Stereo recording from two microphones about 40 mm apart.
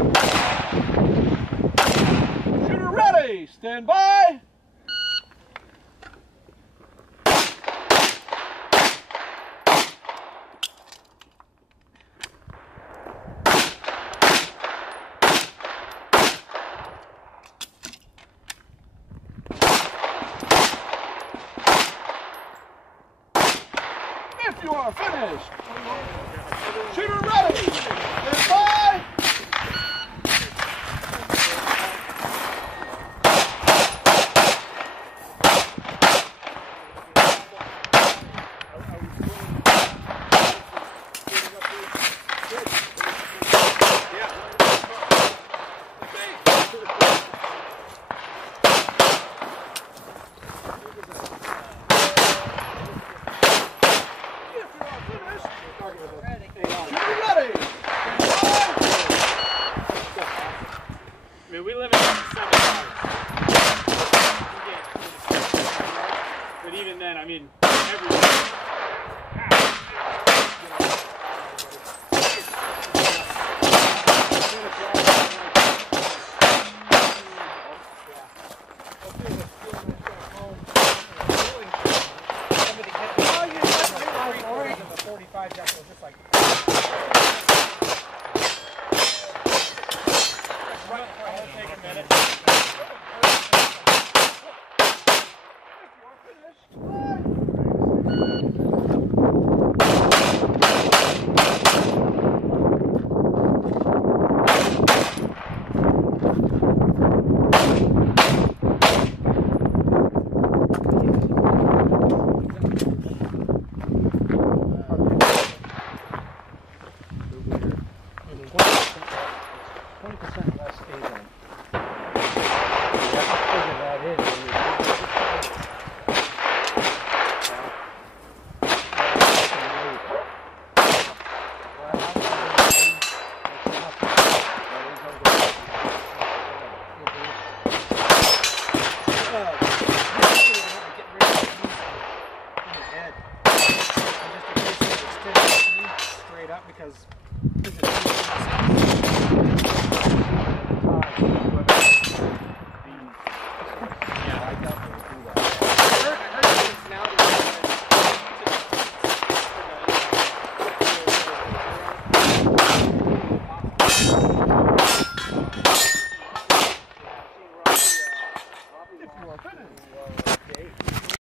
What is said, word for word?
Shooter ready, stand by. If you are finished, shooter ready, stand by. I mean, we live in seven hours. But even then, I mean, everything. forty-five decibels, just like take a minute. twenty percent less stable. That is. Straight up because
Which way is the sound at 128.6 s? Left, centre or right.
Left.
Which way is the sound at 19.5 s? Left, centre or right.
Right.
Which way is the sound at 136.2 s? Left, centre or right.
Left.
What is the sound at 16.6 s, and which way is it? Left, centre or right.
Gunshot, right.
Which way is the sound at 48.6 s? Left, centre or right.
Centre.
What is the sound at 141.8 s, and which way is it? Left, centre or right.
Fireworks, centre.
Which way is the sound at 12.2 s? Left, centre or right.
Centre.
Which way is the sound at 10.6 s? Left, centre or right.
Centre.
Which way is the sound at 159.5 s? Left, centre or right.
Centre.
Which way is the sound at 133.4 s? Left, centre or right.
Left.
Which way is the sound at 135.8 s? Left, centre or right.
Left.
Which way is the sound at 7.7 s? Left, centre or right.
Right.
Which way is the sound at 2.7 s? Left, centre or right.
Right.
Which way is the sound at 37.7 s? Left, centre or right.
Centre.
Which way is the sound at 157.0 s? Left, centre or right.
Left.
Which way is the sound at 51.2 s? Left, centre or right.
Centre.